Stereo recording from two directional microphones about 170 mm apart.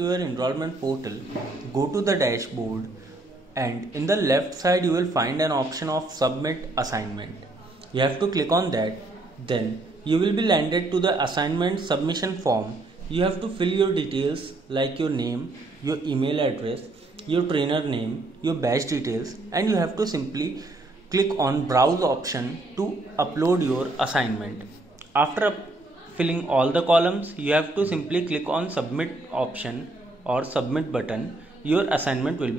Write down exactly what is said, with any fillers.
your enrollment portal, go to the dashboard, and in the left side you will find an option of submit assignment. You have to click on that. Then you will be landed to the assignment submission form. You have to fill your details like your name, your email address, your trainer name, your batch details, and you have to simply click on browse option to upload your assignment. After filling all the columns, you have to simply click on submit option or submit button. Your assignment will be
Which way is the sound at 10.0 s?
30° right (ahead or behind).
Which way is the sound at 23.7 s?
5° right (ahead or behind).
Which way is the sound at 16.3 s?
30° right (ahead or behind).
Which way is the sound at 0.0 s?
25° right (ahead or behind).